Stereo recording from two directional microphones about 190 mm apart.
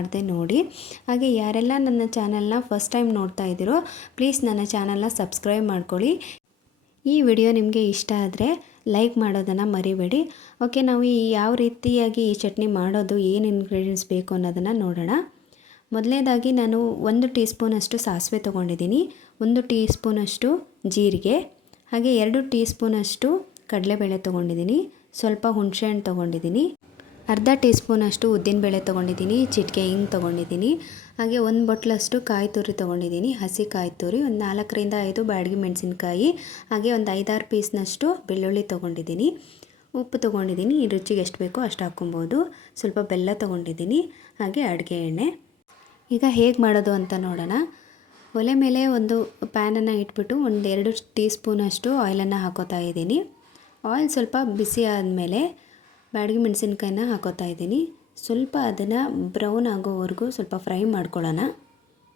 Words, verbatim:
ಮಾಡದೆ ನೋಡಿ. ಹಾಗೆ ಯಾರೆಲ್ಲ ನನ್ನ ಚಾನಲ್ನ ಫಸ್ಟ್ ಟೈಮ್ ನೋಡ್ತಾ ಇದ್ದೀರೋ ಪ್ಲೀಸ್ ನನ್ನ ಚಾನಲ್ನ ಸಬ್ಸ್ಕ್ರೈಬ್ ಮಾಡ್ಕೊಳ್ಳಿ. ಈ ವಿಡಿಯೋ ನಿಮಗೆ ಇಷ್ಟ ಆದರೆ ಲೈಕ್ ಮಾಡೋದನ್ನು ಮರಿಬೇಡಿ. ಓಕೆ, ನಾವು ಈ ಯಾವ ರೀತಿಯಾಗಿ ಈ ಚಟ್ನಿ ಮಾಡೋದು, ಏನು ಇಂಗ್ರೀಡಿಯೆಂಟ್ಸ್ ಬೇಕು ಅನ್ನೋದನ್ನು ನೋಡೋಣ. ಮೊದಲನೇದಾಗಿ ನಾನು ಒಂದು ಟೀ ಸ್ಪೂನಷ್ಟು ಸಾಸಿವೆ ತೊಗೊಂಡಿದ್ದೀನಿ, ಒಂದು ಟೀ ಸ್ಪೂನಷ್ಟು ಜೀರಿಗೆ, ಹಾಗೆ ಎರಡು ಟೀ ಸ್ಪೂನಷ್ಟು ಕಡಲೆಬೇಳೆ ತೊಗೊಂಡಿದ್ದೀನಿ, ಸ್ವಲ್ಪ ಹುಣಸೆಹಣ್ಣು ತೊಗೊಂಡಿದ್ದೀನಿ, ಅರ್ಧ ಟೀ ಸ್ಪೂನಷ್ಟು ಉದ್ದಿನಬೇಳೆ ತೊಗೊಂಡಿದ್ದೀನಿ, ಚಿಟಿಕೆ ಹಿಂಗೆ ತೊಗೊಂಡಿದ್ದೀನಿ, ಹಾಗೆ ಒಂದು ಬಟ್ಲಷ್ಟು ಕಾಯಿ ತುರಿ ತೊಗೊಂಡಿದ್ದೀನಿ, ಹಸಿ ಕಾಯಿ ತುರಿ, ಒಂದು ನಾಲ್ಕರಿಂದ ಐದು ಬ್ಯಾಡಗಿ ಮೆಣಸಿನ್ಕಾಯಿ, ಹಾಗೆ ಒಂದು ಐದಾರು ಪೀಸ್ನಷ್ಟು ಬೆಳ್ಳುಳ್ಳಿ ತೊಗೊಂಡಿದ್ದೀನಿ, ಉಪ್ಪು ತೊಗೊಂಡಿದ್ದೀನಿ, ಈ ರುಚಿಗೆ ಎಷ್ಟು ಬೇಕೋ ಅಷ್ಟು ಹಾಕ್ಕೊಬೋದು, ಸ್ವಲ್ಪ ಬೆಲ್ಲ ತೊಗೊಂಡಿದ್ದೀನಿ, ಹಾಗೆ ಅಡುಗೆ ಎಣ್ಣೆ. ಈಗ ಹೇಗೆ ಮಾಡೋದು ಅಂತ ನೋಡೋಣ. ಒಲೆ ಮೇಲೆ ಒಂದು ಪ್ಯಾನನ್ನು ಇಟ್ಬಿಟ್ಟು ಒಂದು ಎರಡು ಟೀ ಸ್ಪೂನಷ್ಟು ಆಯಿಲನ್ನು ಹಾಕೋತಾ ಇದ್ದೀನಿ. ಆಯಿಲ್ ಸ್ವಲ್ಪ ಬಿಸಿ ಆದಮೇಲೆ ಬ್ಯಾಡಗಿ ಮೆಣಸಿನ್ಕಾಯಿನ ಹಾಕೋತಾ ಇದ್ದೀನಿ. ಸ್ವಲ್ಪ ಅದನ್ನು ಬ್ರೌನ್ ಆಗೋವರೆಗೂ ಸ್ವಲ್ಪ ಫ್ರೈ ಮಾಡ್ಕೊಳ್ಳೋಣ.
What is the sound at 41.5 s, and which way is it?
Speech, 35° left (ahead or behind).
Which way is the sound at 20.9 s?
40° left (ahead or behind).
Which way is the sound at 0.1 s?
40° left (ahead or behind).